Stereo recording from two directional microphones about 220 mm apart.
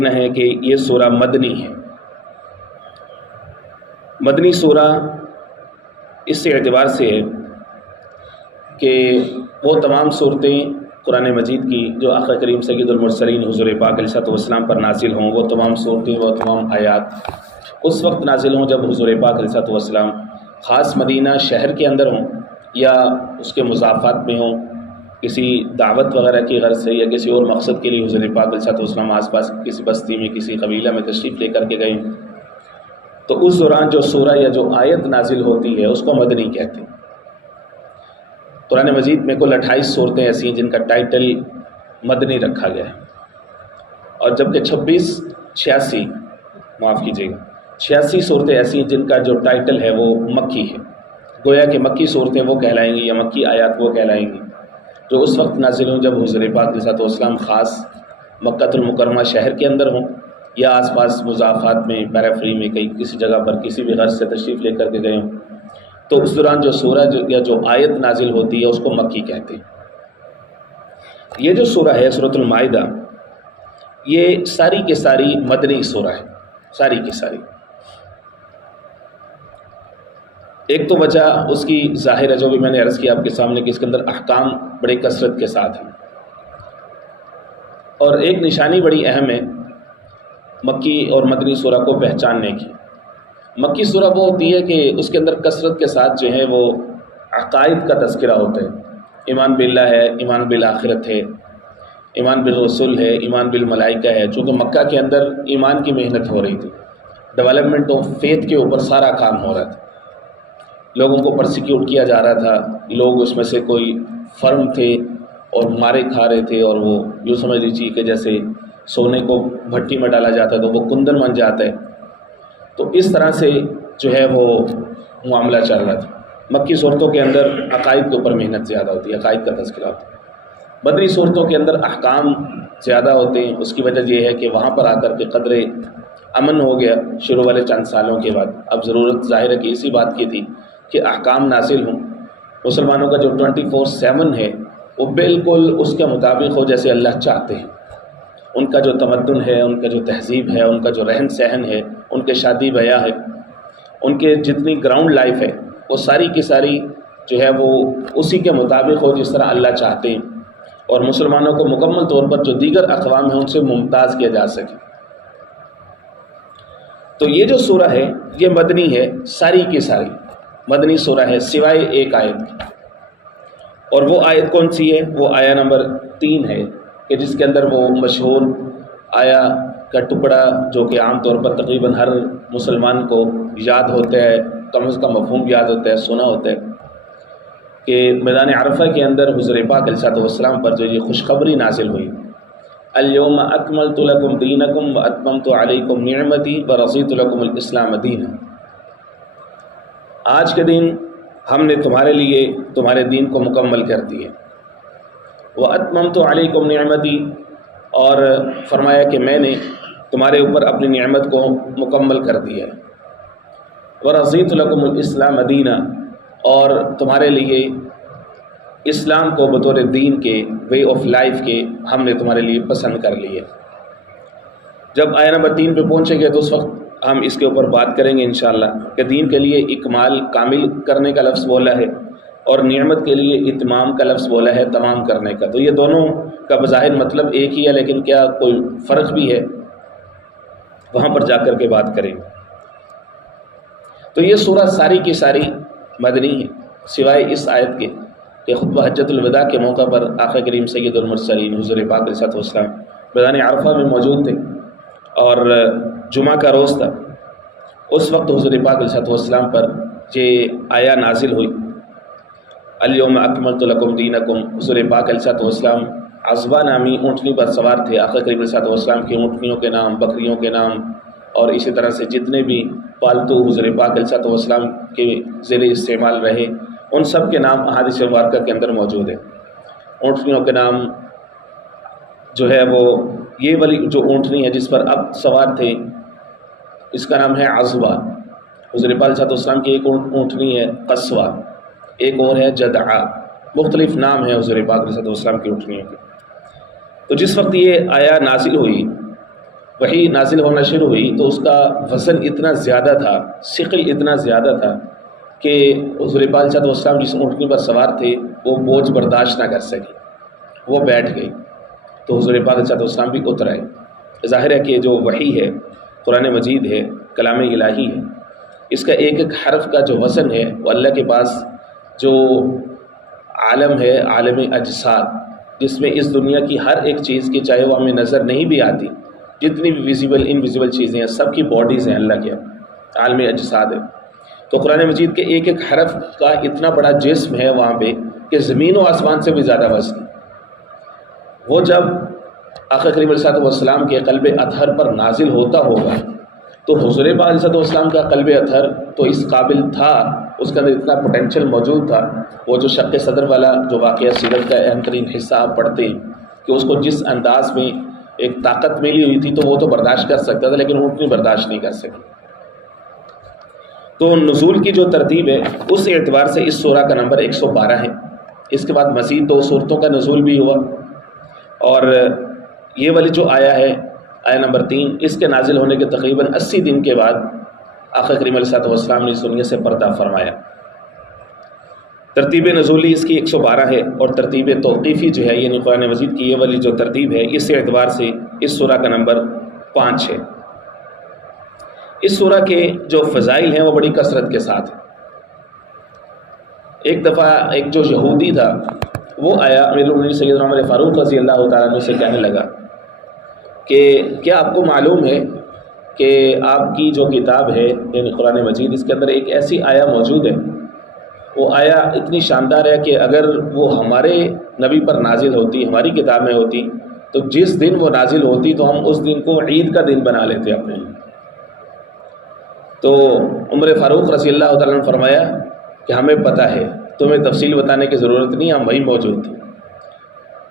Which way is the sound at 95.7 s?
90° left.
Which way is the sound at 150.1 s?
90° left.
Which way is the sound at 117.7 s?
90° left.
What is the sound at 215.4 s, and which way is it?
A man's voice, 90° left.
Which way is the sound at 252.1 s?
90° left.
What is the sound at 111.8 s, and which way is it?
A man's voice, 50° left (ahead or behind).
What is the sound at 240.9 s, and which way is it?
A man's voice, 55° left (ahead or behind).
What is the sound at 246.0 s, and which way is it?
A man's voice, 90° left.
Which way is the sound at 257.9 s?
45° left (ahead or behind).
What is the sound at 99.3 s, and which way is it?
A man's voice, 65° left (ahead or behind).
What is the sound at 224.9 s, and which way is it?
A man's voice, 50° left (ahead or behind).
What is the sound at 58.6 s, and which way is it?
A man's voice, 90° left.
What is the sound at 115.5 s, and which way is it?
A man's voice, 50° left (ahead or behind).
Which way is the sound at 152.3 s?
90° left.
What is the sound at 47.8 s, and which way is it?
A man's voice, 90° left.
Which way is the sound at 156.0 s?
90° left.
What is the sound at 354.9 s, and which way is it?
A man's voice, 90° left.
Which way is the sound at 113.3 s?
50° left (ahead or behind).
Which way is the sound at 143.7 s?
50° left (ahead or behind).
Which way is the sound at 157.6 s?
50° left (ahead or behind).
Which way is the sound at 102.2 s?
90° left.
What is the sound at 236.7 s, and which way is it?
A man's voice, 50° left (ahead or behind).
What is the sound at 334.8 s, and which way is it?
A man's voice, 50° left (ahead or behind).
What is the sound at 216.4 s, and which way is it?
A man's voice, 45° left (ahead or behind).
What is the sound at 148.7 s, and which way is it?
A man's voice, 90° left.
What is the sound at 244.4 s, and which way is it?
A man's voice, 50° left (ahead or behind).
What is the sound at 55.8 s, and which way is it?
A man's voice, 90° left.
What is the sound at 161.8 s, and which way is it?
A man's voice, 90° left.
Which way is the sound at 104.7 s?
55° left (ahead or behind).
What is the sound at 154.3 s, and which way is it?
A man's voice, 90° left.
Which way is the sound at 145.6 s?
50° left (ahead or behind).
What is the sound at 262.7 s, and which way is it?
A man's voice, 50° left (ahead or behind).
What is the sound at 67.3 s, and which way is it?
A man's voice, 90° left.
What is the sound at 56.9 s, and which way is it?
A man's voice, 50° left (ahead or behind).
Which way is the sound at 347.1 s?
50° left (ahead or behind).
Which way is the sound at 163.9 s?
50° left (ahead or behind).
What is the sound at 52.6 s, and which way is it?
A man's voice, 90° left.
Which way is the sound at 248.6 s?
45° left (ahead or behind).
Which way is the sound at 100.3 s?
90° left.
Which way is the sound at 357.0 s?
50° left (ahead or behind).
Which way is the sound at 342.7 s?
50° left (ahead or behind).